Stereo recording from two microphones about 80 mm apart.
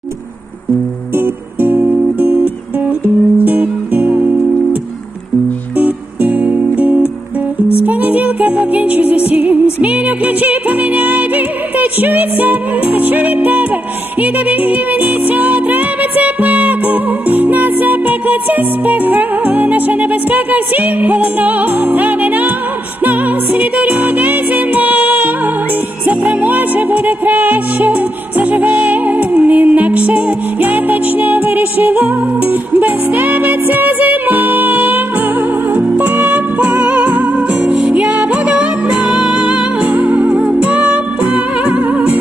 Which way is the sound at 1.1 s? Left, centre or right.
Right.